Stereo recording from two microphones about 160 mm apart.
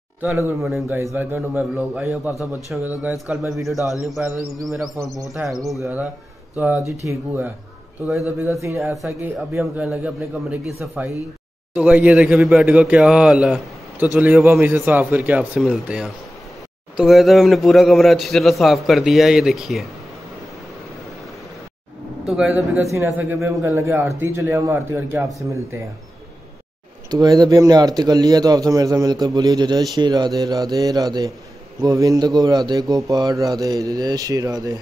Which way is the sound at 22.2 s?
5° right (ahead or behind).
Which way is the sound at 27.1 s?
25° right (ahead or behind).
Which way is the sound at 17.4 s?
Centre (ahead or behind).